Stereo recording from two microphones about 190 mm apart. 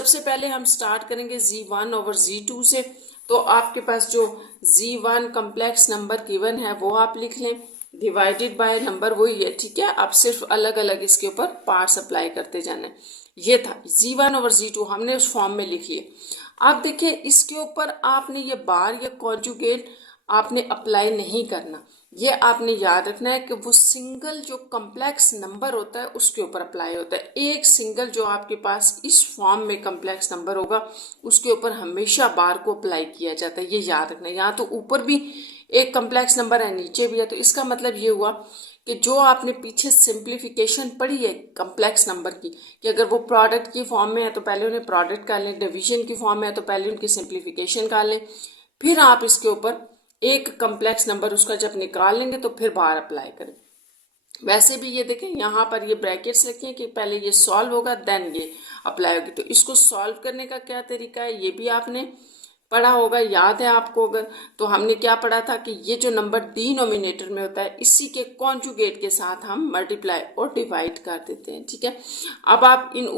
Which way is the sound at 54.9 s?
25° left (ahead or behind).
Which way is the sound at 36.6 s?
20° left (ahead or behind).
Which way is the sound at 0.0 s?
30° left (ahead or behind).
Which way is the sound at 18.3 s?
20° left (ahead or behind).